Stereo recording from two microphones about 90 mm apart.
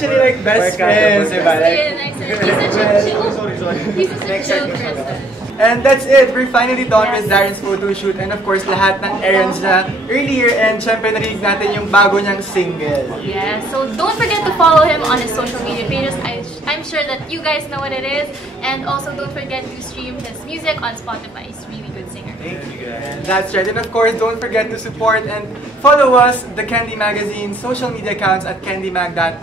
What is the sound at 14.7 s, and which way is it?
Music, 10° left (ahead or behind).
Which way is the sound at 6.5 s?
10° left (ahead or behind).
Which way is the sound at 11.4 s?
15° left (ahead or behind).